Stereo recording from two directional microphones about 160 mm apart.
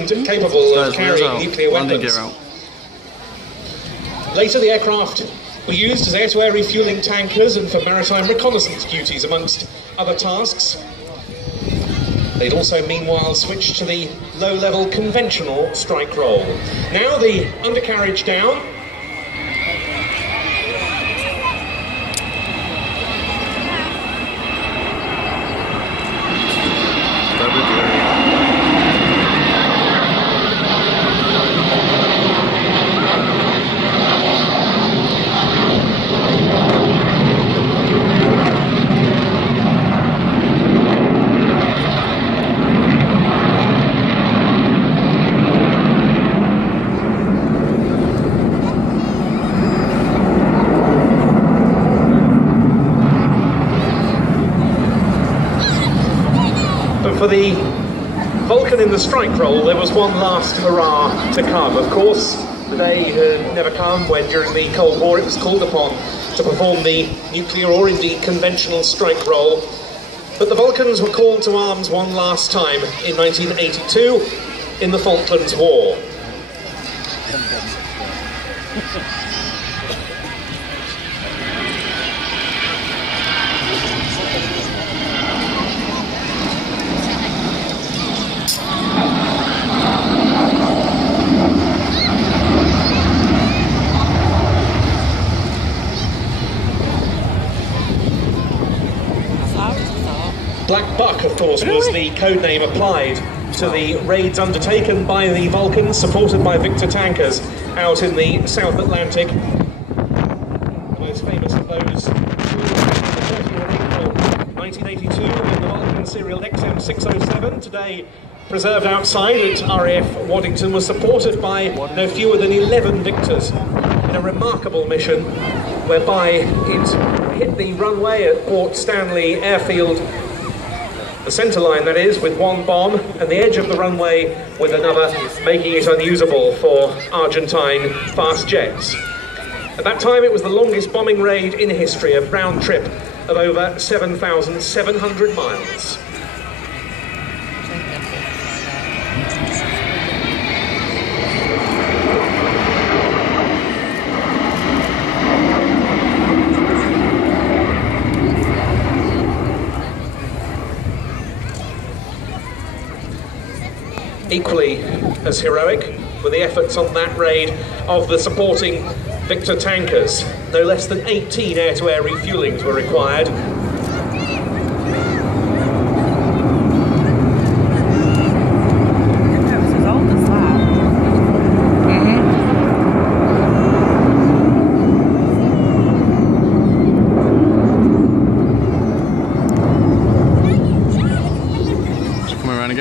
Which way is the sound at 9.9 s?
50° right (ahead or behind).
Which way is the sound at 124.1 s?
25° right (ahead or behind).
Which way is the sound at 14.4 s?
50° right (ahead or behind).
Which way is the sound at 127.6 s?
20° right (ahead or behind).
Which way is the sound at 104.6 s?
45° right (ahead or behind).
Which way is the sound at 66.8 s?
25° right (ahead or behind).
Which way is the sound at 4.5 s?
55° right (ahead or behind).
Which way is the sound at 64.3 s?
25° right (ahead or behind).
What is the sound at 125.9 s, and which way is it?
Speech, 20° right (ahead or behind).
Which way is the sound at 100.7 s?
60° right (ahead or behind).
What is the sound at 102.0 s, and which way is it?
Speech, 60° right (ahead or behind).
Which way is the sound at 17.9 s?
65° right (ahead or behind).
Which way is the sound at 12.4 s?
55° right (ahead or behind).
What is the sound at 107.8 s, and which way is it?
Speech, 45° right (ahead or behind).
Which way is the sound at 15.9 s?
50° right (ahead or behind).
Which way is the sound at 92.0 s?
Centre (ahead or behind).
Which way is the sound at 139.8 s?
Centre (ahead or behind).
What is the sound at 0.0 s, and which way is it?
A man's voice, 60° right (ahead or behind).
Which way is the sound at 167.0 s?
45° right (ahead or behind).